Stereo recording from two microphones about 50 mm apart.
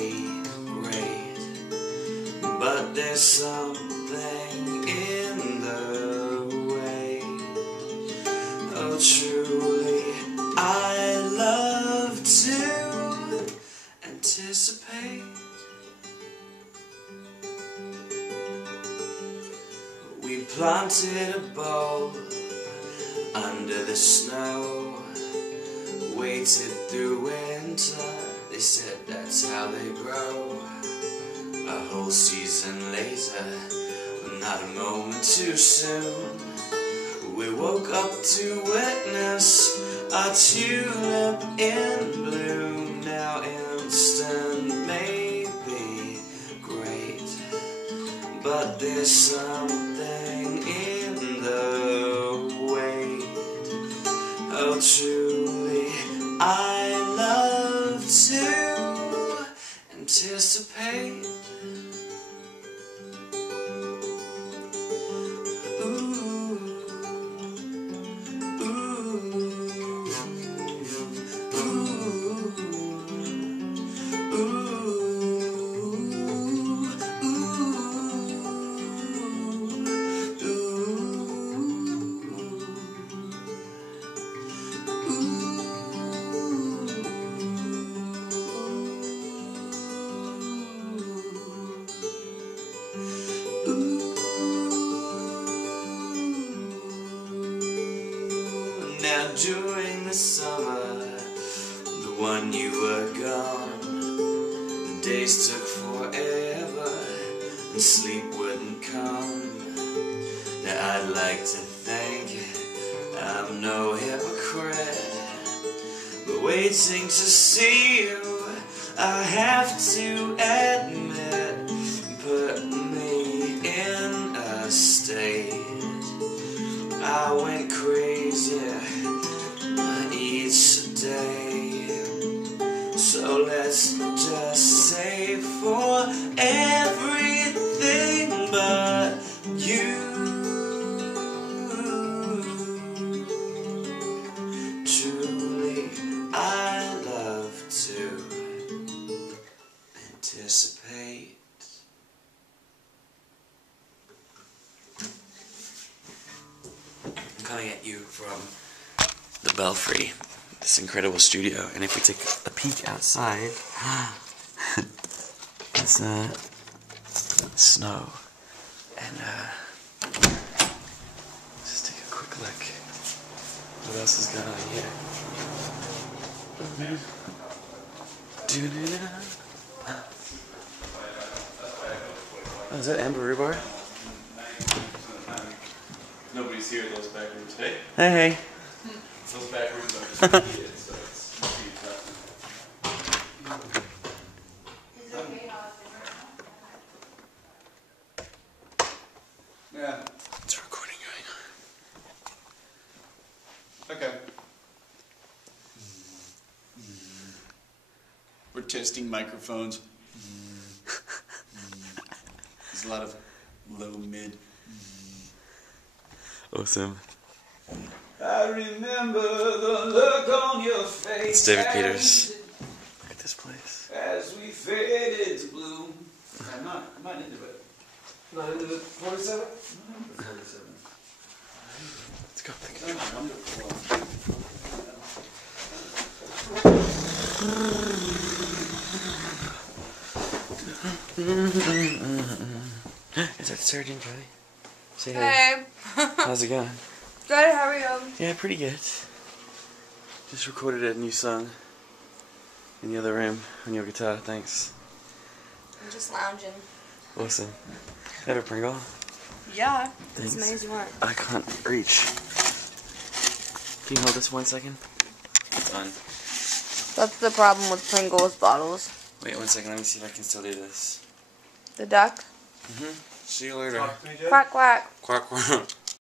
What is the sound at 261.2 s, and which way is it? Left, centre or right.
Speech, left.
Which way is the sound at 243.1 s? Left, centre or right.
Centre.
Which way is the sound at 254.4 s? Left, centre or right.
Centre.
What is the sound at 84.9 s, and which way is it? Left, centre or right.
Music, centre.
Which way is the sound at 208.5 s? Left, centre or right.
Centre.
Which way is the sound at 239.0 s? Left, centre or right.
Centre.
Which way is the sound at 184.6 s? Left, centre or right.
Centre.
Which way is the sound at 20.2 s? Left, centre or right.
Centre.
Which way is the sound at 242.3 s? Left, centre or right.
Centre.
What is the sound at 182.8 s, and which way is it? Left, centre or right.
Speech, centre.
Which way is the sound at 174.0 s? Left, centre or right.
Centre.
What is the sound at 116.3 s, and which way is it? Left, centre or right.
Music, centre.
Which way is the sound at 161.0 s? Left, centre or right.
Centre.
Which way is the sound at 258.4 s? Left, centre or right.
Left.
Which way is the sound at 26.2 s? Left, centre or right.
Centre.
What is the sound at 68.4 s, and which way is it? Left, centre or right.
Music, centre.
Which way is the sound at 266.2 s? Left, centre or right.
Centre.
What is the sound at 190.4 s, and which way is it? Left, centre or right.
A man's voice, left.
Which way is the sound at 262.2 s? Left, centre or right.
Centre.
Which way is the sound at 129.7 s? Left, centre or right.
Centre.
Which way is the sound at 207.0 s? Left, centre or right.
Centre.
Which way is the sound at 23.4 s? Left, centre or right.
Centre.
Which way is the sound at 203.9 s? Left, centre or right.
Centre.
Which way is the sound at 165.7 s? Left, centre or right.
Centre.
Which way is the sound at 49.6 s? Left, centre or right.
Centre.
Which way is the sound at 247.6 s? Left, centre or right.
Right.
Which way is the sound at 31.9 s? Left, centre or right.
Centre.